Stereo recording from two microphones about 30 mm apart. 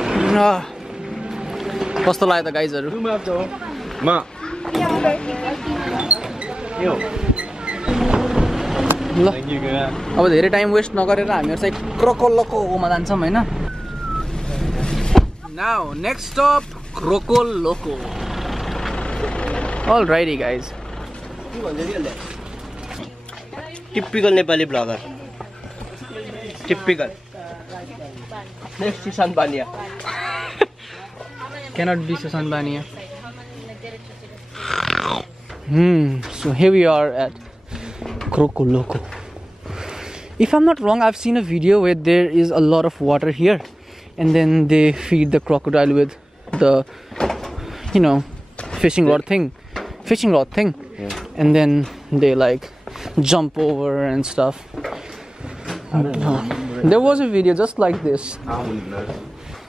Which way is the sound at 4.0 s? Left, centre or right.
Right.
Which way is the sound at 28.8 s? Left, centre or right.
Centre.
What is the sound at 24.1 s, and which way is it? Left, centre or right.
Speech, left.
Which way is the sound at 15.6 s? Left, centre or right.
Centre.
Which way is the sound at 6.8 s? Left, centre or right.
Right.